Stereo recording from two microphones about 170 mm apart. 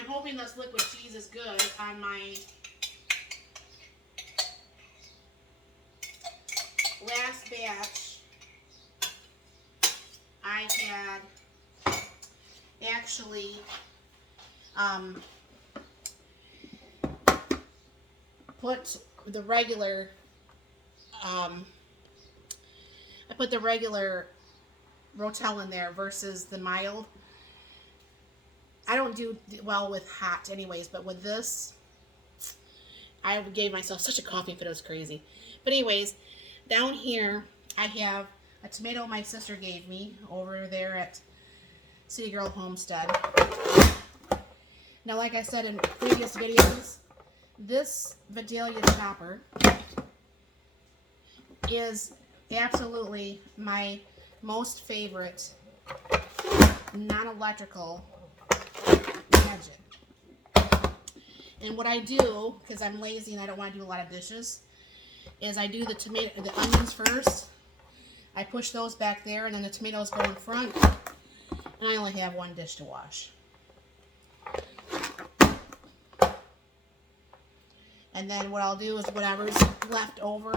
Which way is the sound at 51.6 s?
20° right (ahead or behind).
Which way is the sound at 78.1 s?
20° right (ahead or behind).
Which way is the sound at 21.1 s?
30° right (ahead or behind).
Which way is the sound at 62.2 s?
30° right (ahead or behind).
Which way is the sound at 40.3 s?
20° right (ahead or behind).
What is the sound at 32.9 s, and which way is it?
A woman's voice, 30° right (ahead or behind).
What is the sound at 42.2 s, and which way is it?
A woman's voice, 20° right (ahead or behind).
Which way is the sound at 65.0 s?
30° right (ahead or behind).